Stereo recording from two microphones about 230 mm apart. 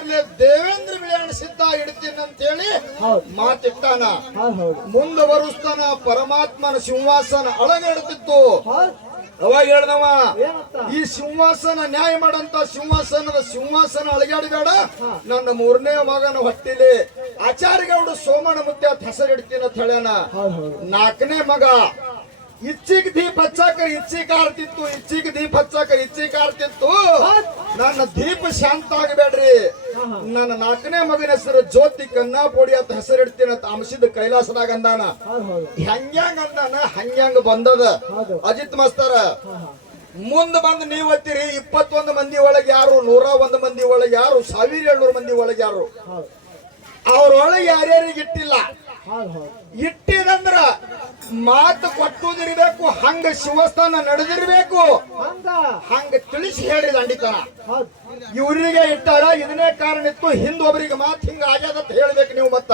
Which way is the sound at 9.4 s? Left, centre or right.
Right.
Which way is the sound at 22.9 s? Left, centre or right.
Right.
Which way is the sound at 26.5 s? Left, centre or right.
Right.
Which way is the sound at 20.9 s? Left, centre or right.
Right.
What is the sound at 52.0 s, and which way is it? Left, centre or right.
Speech, right.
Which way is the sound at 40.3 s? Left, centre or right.
Right.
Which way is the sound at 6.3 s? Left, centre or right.
Right.